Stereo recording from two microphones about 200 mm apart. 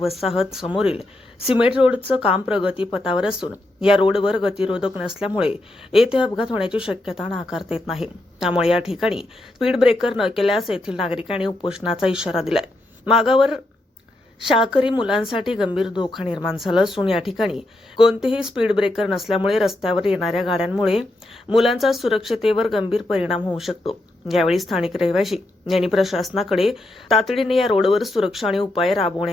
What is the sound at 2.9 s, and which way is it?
A woman's voice, 5° right (ahead or behind).